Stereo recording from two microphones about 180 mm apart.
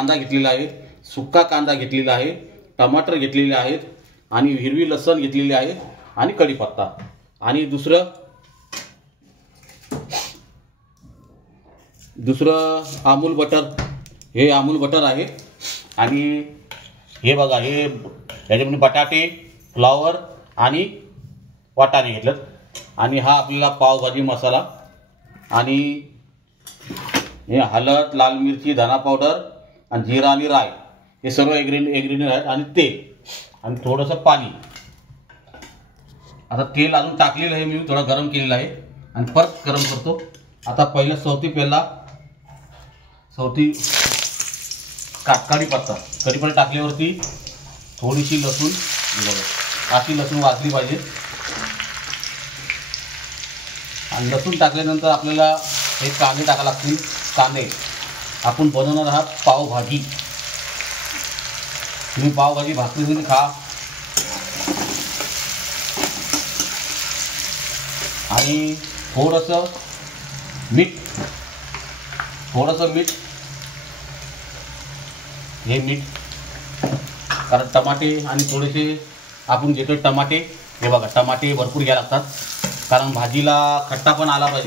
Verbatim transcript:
कांदा घेतलेला आहे, सुक्का कांदा घेतलेला आहे, टमाटर घेतलेले आहेत आणि हिरवी लसण घेतलेली आहे आणि कढीपत्ता आणि दुसरं दुसरं अमूल बटर, हे अमूल बटर आहे आणि हे बघा हे याच्यामध्ये बटाटे, फ्लावर आणि वाटाणे घेतलेत आणि हा आपल्याला पावभाजी मसाला आणि हे हळद, लाल मिरची, धना पावडर आणि जिरा आणि राय हे सर्व इन्ग्रेडियंट आहेत आणि तेल आणि थोडंसं पाणी. आता तेल अजून टाकलेलं आहे मी, थोडा गरम केलेला आहे आणि परत गरम करतो. आता पहिला सौती पहिला सौती कढीपत्ता कढीपत्ता टाकल्यावरती थोडीशी लसूण, अशी लसूण वाजली पाहिजे आणि लसूण टाकल्यानंतर आपल्याला हे कांदे टाकावे लागतील. कांदे आपण बनवणार आहात पावभाजी. तुम्ही पावभाजी भाकरीमध्ये खा आणि थोडंसं मीठ थोडंसं मीठ हे मीठ कारण टमाटे आणि थोडेसे आपण घेतो टमाटे. हे बघा टमाटे भरपूर घ्यावे लागतात कारण भाजीला खट्टा पण आला पाहिजे.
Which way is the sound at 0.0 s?
65° right (ahead or behind).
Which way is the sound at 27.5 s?
55° right (ahead or behind).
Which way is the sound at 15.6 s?
70° right (ahead or behind).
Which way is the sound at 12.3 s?
45° right (ahead or behind).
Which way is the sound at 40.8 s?
40° right (ahead or behind).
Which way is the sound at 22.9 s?
35° right (ahead or behind).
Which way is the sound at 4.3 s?
55° right (ahead or behind).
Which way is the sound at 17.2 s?
40° right (ahead or behind).